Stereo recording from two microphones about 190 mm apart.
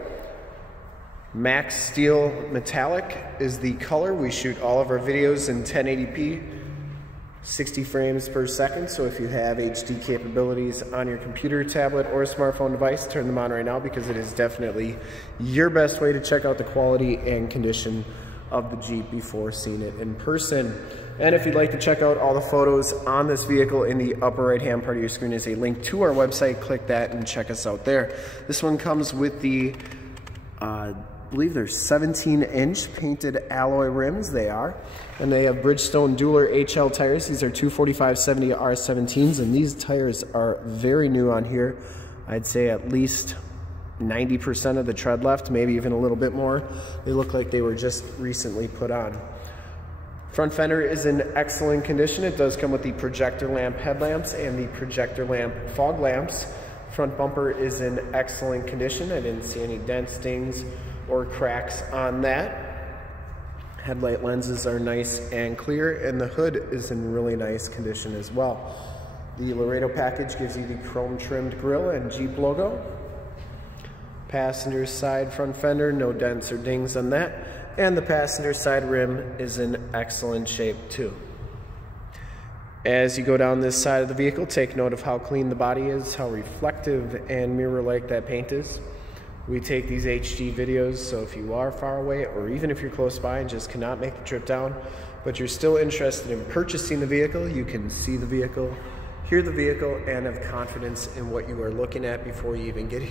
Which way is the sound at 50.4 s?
5° left (ahead or behind).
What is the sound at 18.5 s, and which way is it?
A man's voice, 10° left (ahead or behind).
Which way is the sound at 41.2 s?
15° left (ahead or behind).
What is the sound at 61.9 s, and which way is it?
A man's voice, centre (ahead or behind).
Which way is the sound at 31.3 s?
10° left (ahead or behind).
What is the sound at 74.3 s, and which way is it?
A man's voice, 5° left (ahead or behind).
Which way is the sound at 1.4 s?
5° left (ahead or behind).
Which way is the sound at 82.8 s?
Centre (ahead or behind).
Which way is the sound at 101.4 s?
Centre (ahead or behind).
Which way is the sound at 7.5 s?
10° right (ahead or behind).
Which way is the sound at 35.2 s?
25° left (ahead or behind).